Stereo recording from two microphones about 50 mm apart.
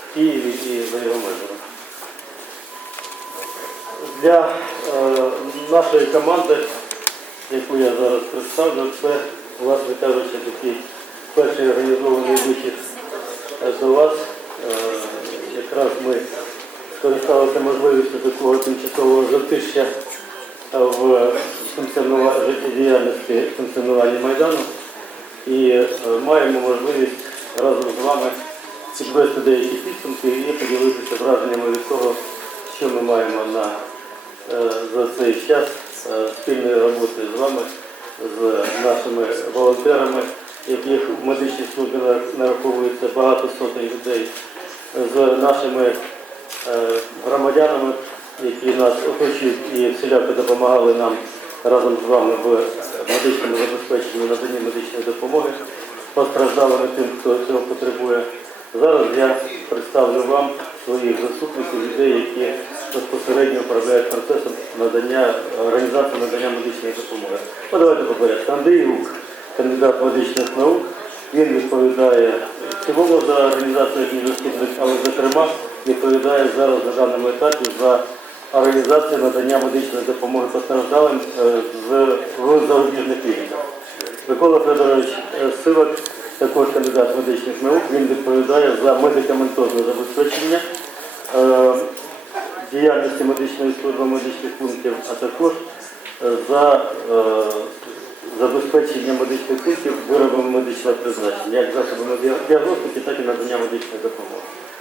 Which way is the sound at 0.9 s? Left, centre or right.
Centre.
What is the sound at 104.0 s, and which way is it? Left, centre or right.
Speech, right.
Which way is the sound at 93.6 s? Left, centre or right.
Centre.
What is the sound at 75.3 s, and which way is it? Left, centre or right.
Speech, centre.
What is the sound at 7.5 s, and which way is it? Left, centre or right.
Speech, centre.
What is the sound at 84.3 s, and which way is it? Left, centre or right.
Speech, centre.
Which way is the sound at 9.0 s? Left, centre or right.
Centre.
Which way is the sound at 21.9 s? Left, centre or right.
Centre.